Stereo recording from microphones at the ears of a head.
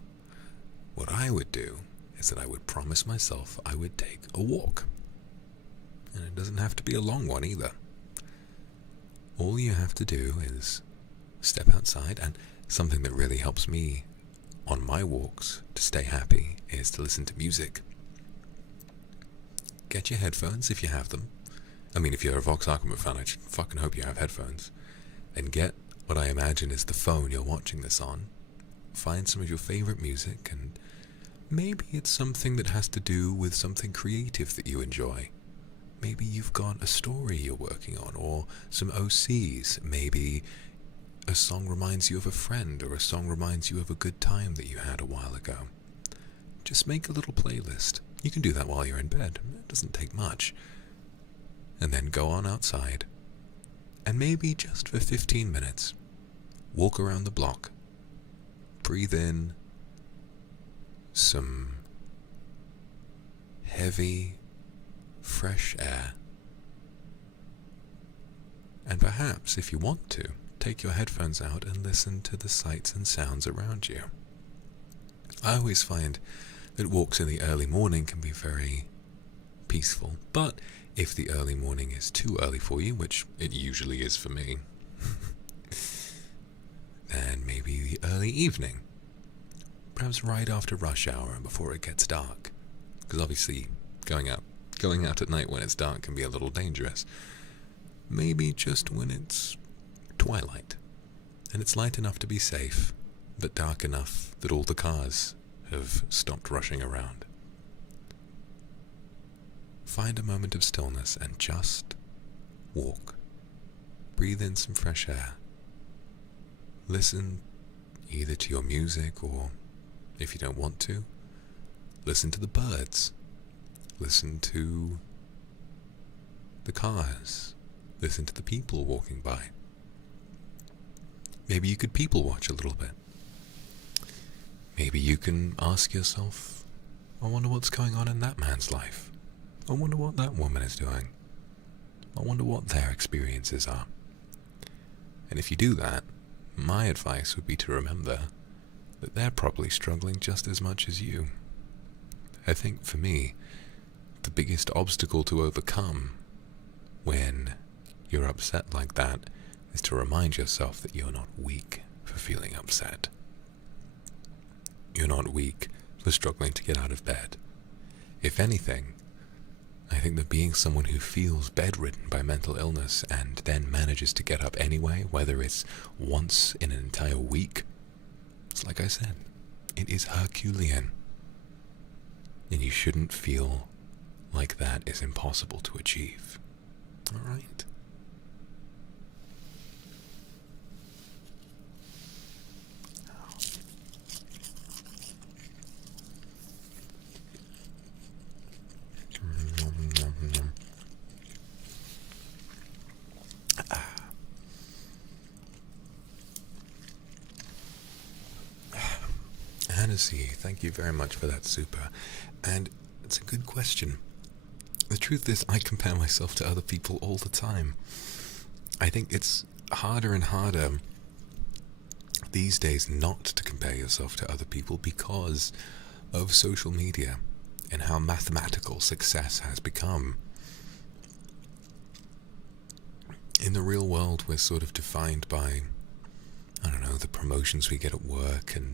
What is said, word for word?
What I would do is that I would promise myself I would take a walk. And it doesn't have to be a long one either. All you have to do is step outside, and something that really helps me on my walks to stay happy is to listen to music. Get your headphones if you have them. I mean, if you're a Vox Archiva fan, I should fucking hope you have headphones. And get what I imagine is the phone you're watching this on. Find some of your favorite music, and maybe it's something that has to do with something creative that you enjoy. Maybe you've got a story you're working on, or some O Cs. Maybe a song reminds you of a friend, or a song reminds you of a good time that you had a while ago. Just make a little playlist. You can do that while you're in bed. It doesn't take much. And then go on outside, and maybe just for fifteen minutes, walk around the block. Breathe in some heavy, fresh air. And perhaps, if you want to, take your headphones out and listen to the sights and sounds around you. I always find that walks in the early morning can be very peaceful, but if the early morning is too early for you, which it usually is for me, then maybe the early evening. Perhaps right after rush hour and before it gets dark. Because obviously, going out going out at night when it's dark can be a little dangerous. Maybe just when it's twilight, and it's light enough to be safe, but dark enough that all the cars have stopped rushing around. Find a moment of stillness and just walk. Breathe in some fresh air. Listen either to your music, or if you don't want to, listen to the birds. Listen to the cars. Listen to the people walking by. Maybe you could people watch a little bit. Maybe you can ask yourself, I wonder what's going on in that man's life. I wonder what that woman is doing. I wonder what their experiences are. And if you do that, my advice would be to remember that they're probably struggling just as much as you. I think for me, the biggest obstacle to overcome when you're upset like that is to remind yourself that you're not weak for feeling upset. You're not weak for struggling to get out of bed. If anything, I think that being someone who feels bedridden by mental illness and then manages to get up anyway, whether it's once in an entire week, it's like I said, it is Herculean. And you shouldn't feel like that is impossible to achieve. Alright? Hennessy, thank you very much for that super. And it's a good question. The truth is, I compare myself to other people all the time. I think it's harder and harder these days not to compare yourself to other people because of social media and how mathematical success has become. In the real world, we're sort of defined by, I don't know, the promotions we get at work and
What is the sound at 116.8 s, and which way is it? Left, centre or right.
Speech, left.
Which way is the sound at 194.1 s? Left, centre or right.
Right.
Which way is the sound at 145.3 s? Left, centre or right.
Right.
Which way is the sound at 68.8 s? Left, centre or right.
Left.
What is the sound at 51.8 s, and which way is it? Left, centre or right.
Speech, left.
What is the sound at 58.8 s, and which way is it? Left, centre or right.
A man's voice, left.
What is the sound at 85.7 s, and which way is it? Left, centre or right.
Spray, left.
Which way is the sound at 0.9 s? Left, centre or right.
Left.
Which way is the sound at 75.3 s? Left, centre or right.
Left.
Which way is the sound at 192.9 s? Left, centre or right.
Right.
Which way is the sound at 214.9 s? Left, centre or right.
Right.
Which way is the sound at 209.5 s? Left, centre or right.
Right.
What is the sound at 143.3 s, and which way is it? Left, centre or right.
Speech, right.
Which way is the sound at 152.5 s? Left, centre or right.
Right.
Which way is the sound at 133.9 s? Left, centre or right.
Right.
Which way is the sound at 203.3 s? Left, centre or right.
Right.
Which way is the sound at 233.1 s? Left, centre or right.
Right.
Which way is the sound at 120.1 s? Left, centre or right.
Left.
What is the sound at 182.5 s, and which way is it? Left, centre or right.
Speech, right.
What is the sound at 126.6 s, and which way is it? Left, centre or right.
Speech, left.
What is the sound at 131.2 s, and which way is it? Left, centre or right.
Speech, left.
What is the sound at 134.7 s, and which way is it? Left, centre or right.
Speech, right.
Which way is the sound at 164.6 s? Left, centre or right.
Right.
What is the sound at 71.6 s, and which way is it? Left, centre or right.
Speech, left.